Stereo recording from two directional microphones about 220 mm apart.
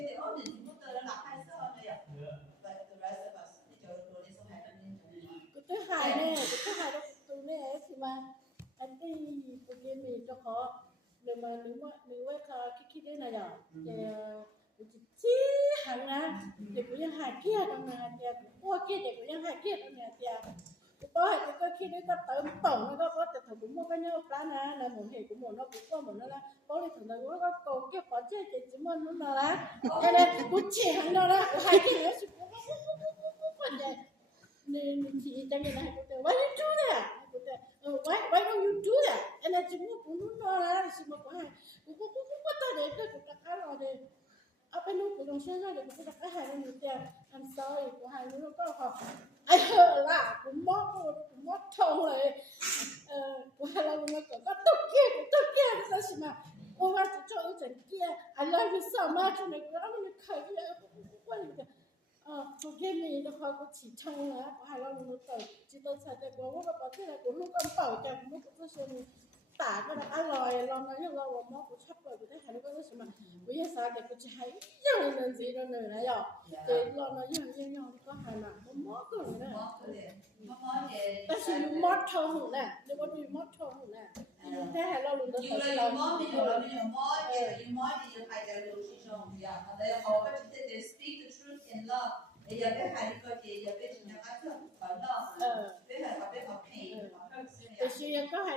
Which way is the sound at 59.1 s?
15° right (ahead or behind).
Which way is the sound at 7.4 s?
15° right (ahead or behind).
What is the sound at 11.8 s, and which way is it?
Speech, 15° right (ahead or behind).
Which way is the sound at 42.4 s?
15° right (ahead or behind).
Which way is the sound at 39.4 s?
15° right (ahead or behind).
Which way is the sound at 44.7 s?
15° right (ahead or behind).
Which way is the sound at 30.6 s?
15° right (ahead or behind).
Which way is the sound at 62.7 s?
15° right (ahead or behind).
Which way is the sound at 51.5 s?
15° right (ahead or behind).